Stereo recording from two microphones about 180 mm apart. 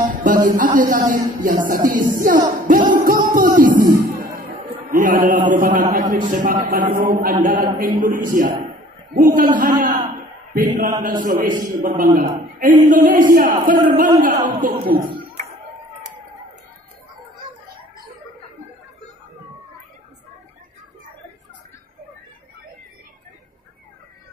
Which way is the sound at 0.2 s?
45° right (ahead or behind).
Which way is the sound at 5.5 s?
50° right (ahead or behind).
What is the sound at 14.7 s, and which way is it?
Speech, 30° right (ahead or behind).